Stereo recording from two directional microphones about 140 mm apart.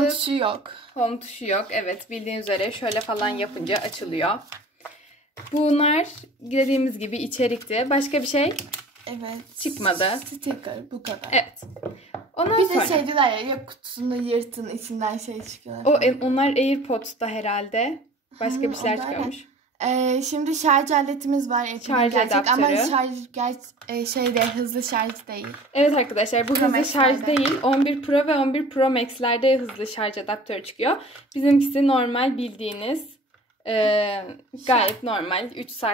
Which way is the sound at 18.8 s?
50° left (ahead or behind).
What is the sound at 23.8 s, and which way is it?
Speech, 90° right.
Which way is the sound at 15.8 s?
55° left (ahead or behind).